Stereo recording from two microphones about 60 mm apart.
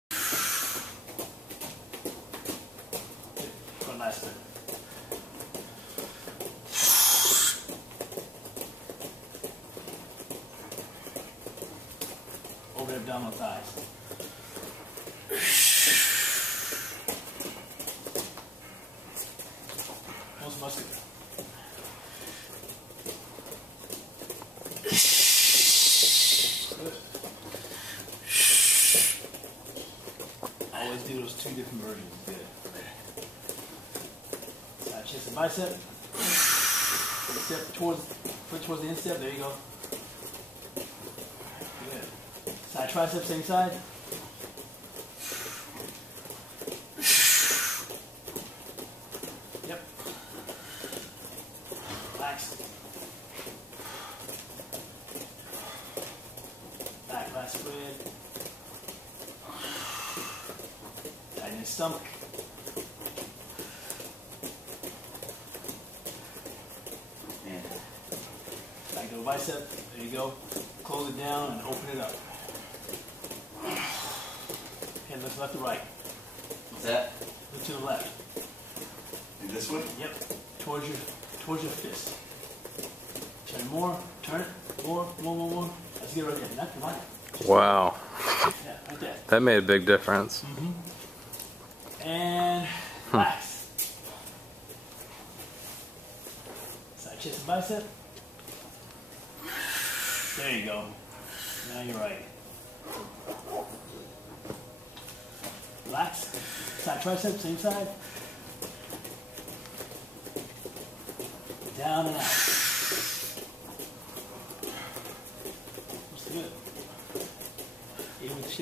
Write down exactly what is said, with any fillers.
Nice. Over abdominal thighs. Most muscular. Good. Always do those two different versions. Good. Chest and bicep. Step towards, foot towards the instep. There you go. Good. Side tricep, same side. Yep. Relax. Back, back spread. Tighten your stomach. Bicep, there you go. Close it down and open it up. Hand looks left to right. What's that? Look to the left. And this one? Yep. Towards your towards your fist. Turn more. Turn it. More. More. More. More. That's good right there. Not the right. Wow. Yeah, right there. That made a big difference. Mm-hmm. And relax. Side chest and bicep. There you go. Now you're right. Relax. Side tricep, same side. Down and out. Looks good. Even with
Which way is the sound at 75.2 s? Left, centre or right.
Left.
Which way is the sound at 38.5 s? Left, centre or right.
Centre.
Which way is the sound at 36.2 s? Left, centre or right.
Centre.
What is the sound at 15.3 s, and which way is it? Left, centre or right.
Snort, centre.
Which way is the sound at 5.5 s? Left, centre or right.
Right.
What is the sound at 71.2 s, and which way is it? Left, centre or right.
Pigeon, left.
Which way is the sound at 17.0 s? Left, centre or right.
Right.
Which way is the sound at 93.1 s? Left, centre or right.
Centre.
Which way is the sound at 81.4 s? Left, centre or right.
Centre.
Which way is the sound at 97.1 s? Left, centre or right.
Centre.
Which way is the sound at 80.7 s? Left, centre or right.
Centre.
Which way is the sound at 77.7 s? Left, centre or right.
Left.